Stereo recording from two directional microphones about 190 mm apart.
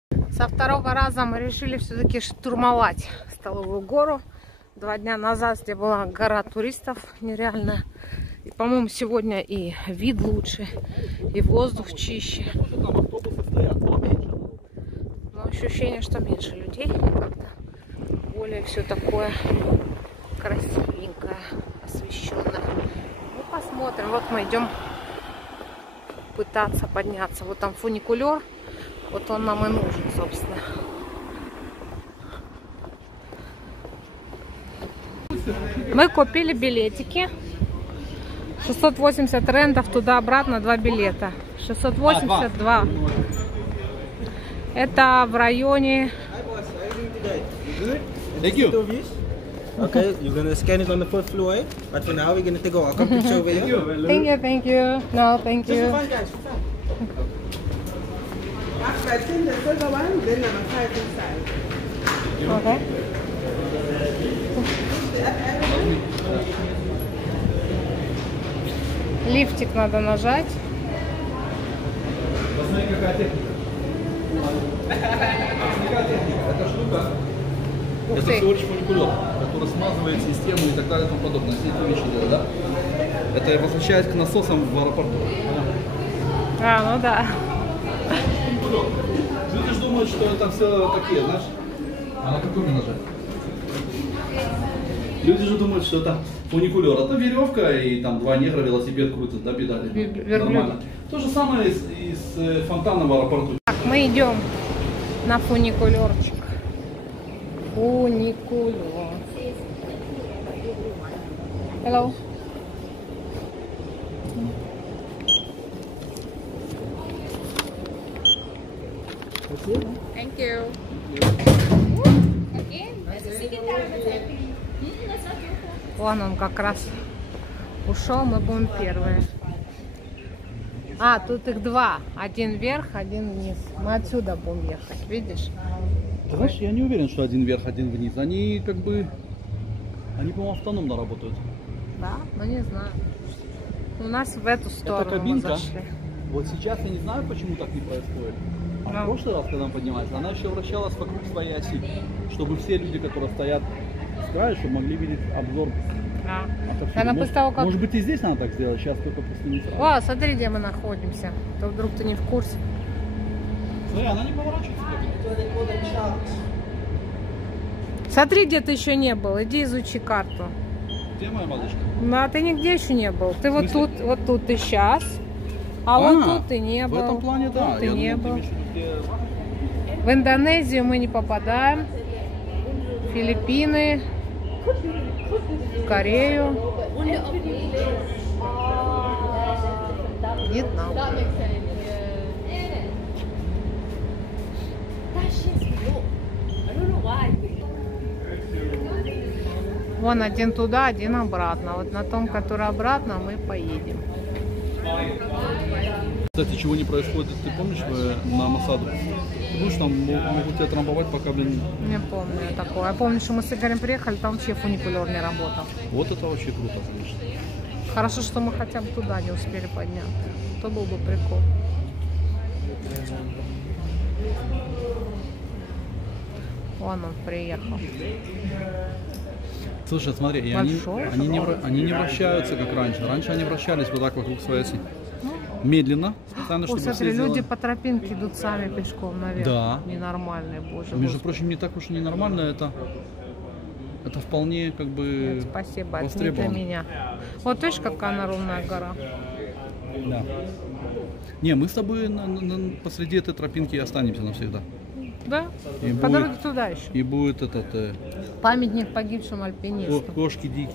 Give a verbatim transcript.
Со второго раза мы решили все-таки штурмовать Столовую гору. Два дня назад здесь была гора туристов нереальная. И, по-моему, сегодня и вид лучше, и воздух чище. Но ощущение, что меньше людей. Как-то более все такое красивенькое, освещенное. Ну, посмотрим. Вот мы идем пытаться подняться. Вот там фуникулер. Вот он нам и нужен, собственно. Мы купили билетики. шестьсот восемьдесят рендов туда-обратно, два билета. шестьсот восемьдесят два. Это в районе... Thank you. Okay, you're gonna scan it on the fourth floor. But for now, we're gonna take a picture over here. Thank you, thank you. No, thank you. Just for fun, guys, for fun. After I think the silver one, then I'm gonna type inside. Okay. Лифтик надо нажать. Посмотри, какая техника. Эта штука. Это всего лишь фуникулер, который смазывает систему и так далее и тому подобное. Все эти вещи делают, да? Это возвращает к насосам в аэропорту. А, ну да. Люди же думают, что это все такие, знаешь? А на какую нажать? Люди же думают, что это фуникулер. Это веревка, и там два негра велосипед крутят, да, педали. Вер Нормально. То же самое из, из фонтана в аэропорту. Так, мы идем на фуникулерчик. Фуникулер. Hello. Thank you. Вон он как раз ушел, мы будем первые. А, тут их два. Один вверх, один вниз. Мы отсюда будем ехать, видишь? Ты знаешь, я не уверен, что один вверх, один вниз. Они как бы, они, по-моему, автономно работают. Да? Ну не знаю. У нас в эту сторону. Это кабинка. Мы зашли. Вот сейчас я не знаю, почему так не происходит. А да. В прошлый раз, когда она поднимается, она еще вращалась вокруг своей оси, чтобы все люди, которые стоят с края, чтобы могли видеть обзор. А. Она может, того, как... может быть, и здесь надо так сделать, сейчас только просто не сразу. О, смотри, где мы находимся. То вдруг ты не в курсе. Смотри, она не поворачивается. Смотри, где ты еще не был. Иди изучи карту. Где моя малышка? Ну, а ты нигде еще не был. Ты вот тут, вот тут ты сейчас. А, а вот тут ты не был. В этом плане, да. Ты не был. В Индонезию мы не попадаем. Филиппины. Корею. Вьетнам. Вон один туда, один обратно. Вот на том, который обратно, мы поедем. Кстати, чего не происходит, ты помнишь на Масаду? Ты будешь там, могут тебя трамбовать, пока, блин... Не помню такое. Я помню, что мы с Игорем приехали, там вообще фуникулер не работал. Вот это вообще круто, конечно. Хорошо, что мы хотя бы туда не успели подняться. То был бы прикол. Вон он приехал. Слушай, смотри, они, они, не, они не вращаются, как раньше. Раньше они вращались вот так вокруг своей оси. Медленно, специально, чтобы смотри, все люди сделали. По тропинке идут сами пешком наверх. Да. Ненормальные, боже. Между Господи. прочим, не так уж и ненормально, это, это вполне как бы. Нет, спасибо, это не для меня. Вот видишь, какая она ровная гора. Да. Не, мы с тобой на, на, на, посреди этой тропинки и останемся навсегда. Да? И по будет, дороге туда еще. И будет этот... Э... памятник погибшим альпинистам. Кошки дикие.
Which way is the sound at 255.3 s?
Centre (ahead or behind).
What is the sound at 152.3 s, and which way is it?
Speech, 40° right (ahead or behind).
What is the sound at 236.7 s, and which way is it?
Speech, 15° left (ahead or behind).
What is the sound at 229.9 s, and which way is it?
A man's voice, 55° left (ahead or behind).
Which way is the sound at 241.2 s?
60° left (ahead or behind).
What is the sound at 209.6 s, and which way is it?
Speech, 50° left (ahead or behind).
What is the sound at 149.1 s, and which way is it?
Speech, 45° right (ahead or behind).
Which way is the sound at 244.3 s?
60° left (ahead or behind).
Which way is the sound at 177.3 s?
50° left (ahead or behind).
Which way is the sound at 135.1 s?
5° left (ahead or behind).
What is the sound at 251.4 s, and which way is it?
A man's voice, 60° left (ahead or behind).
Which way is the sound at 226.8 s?
Centre (ahead or behind).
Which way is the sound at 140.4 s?
40° right (ahead or behind).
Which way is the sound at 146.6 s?
25° right (ahead or behind).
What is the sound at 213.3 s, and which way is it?
Speech, 15° left (ahead or behind).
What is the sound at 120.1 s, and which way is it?
Speech, 65° left (ahead or behind).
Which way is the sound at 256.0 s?
15° left (ahead or behind).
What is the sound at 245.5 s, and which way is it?
A woman's voice, 15° left (ahead or behind).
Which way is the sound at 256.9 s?
60° left (ahead or behind).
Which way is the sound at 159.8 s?
Centre (ahead or behind).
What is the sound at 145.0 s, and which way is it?
Speech, 25° right (ahead or behind).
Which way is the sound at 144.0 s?
15° left (ahead or behind).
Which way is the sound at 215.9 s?
50° left (ahead or behind).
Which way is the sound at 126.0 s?
5° left (ahead or behind).